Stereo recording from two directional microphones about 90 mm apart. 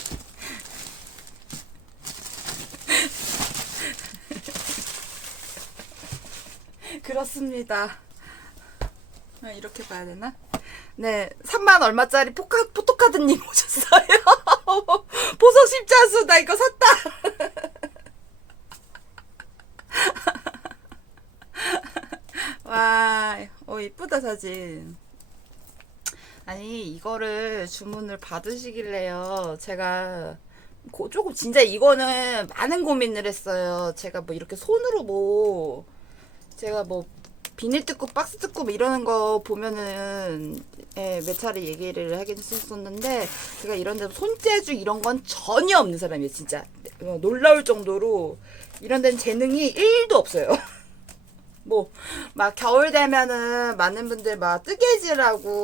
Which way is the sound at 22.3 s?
25° right (ahead or behind).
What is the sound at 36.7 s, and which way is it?
Speech, 5° right (ahead or behind).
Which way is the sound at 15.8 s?
5° right (ahead or behind).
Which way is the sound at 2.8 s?
45° right (ahead or behind).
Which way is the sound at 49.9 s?
5° right (ahead or behind).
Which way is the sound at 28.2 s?
5° right (ahead or behind).